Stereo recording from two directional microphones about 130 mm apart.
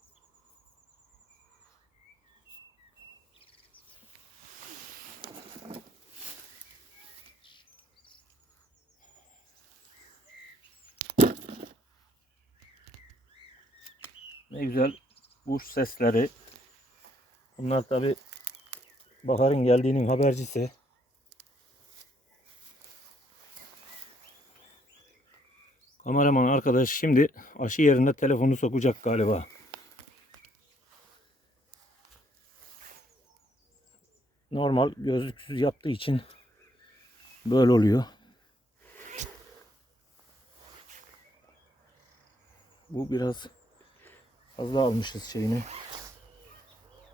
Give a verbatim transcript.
Ne güzel kuş sesleri. Bunlar tabi baharın geldiğinin habercisi. Kameraman arkadaş şimdi aşı yerine telefonu sokacak galiba. Normal gözlüksüz yaptığı için böyle oluyor. Bu biraz fazla almışız şeyini.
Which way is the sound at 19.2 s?
55° left (ahead or behind).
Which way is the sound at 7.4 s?
40° left (ahead or behind).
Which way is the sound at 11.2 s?
80° right.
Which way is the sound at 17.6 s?
50° left (ahead or behind).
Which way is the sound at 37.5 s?
35° left (ahead or behind).